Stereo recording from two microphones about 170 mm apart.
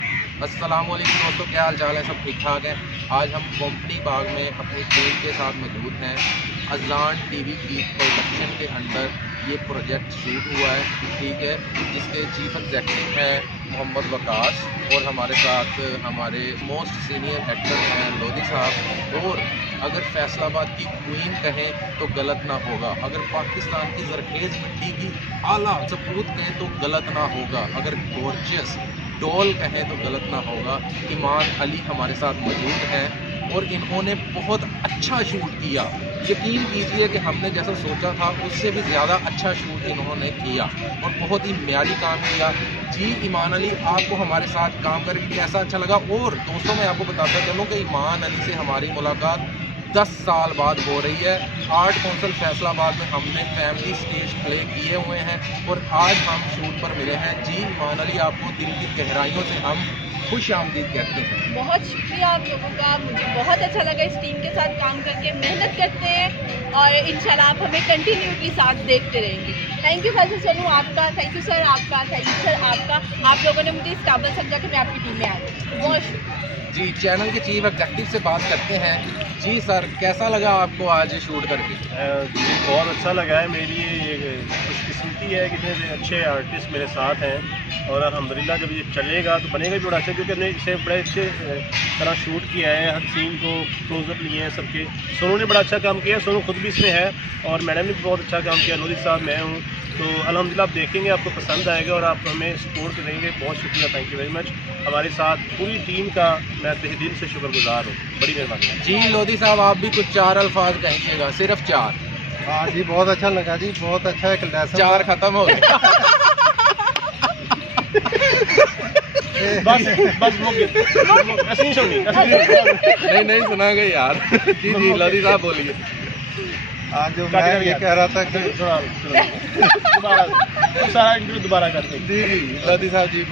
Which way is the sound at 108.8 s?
35° right (ahead or behind).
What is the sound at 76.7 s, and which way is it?
Speech, 40° right (ahead or behind).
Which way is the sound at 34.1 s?
40° right (ahead or behind).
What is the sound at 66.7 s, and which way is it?
A child's voice, 50° right (ahead or behind).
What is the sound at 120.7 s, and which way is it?
Speech, 35° right (ahead or behind).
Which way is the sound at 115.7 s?
35° right (ahead or behind).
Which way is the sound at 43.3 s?
40° right (ahead or behind).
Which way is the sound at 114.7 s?
35° right (ahead or behind).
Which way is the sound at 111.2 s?
35° right (ahead or behind).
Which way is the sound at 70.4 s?
45° right (ahead or behind).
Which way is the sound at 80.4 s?
15° right (ahead or behind).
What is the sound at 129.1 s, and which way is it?
Speech, 45° right (ahead or behind).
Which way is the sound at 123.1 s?
25° right (ahead or behind).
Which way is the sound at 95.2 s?
5° left (ahead or behind).